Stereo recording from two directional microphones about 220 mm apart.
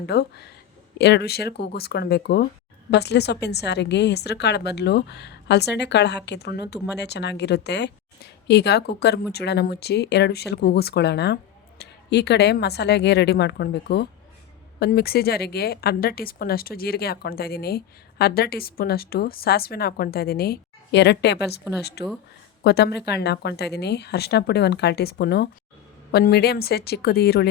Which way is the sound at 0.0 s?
50° left (ahead or behind).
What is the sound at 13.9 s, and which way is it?
A woman's voice, 50° left (ahead or behind).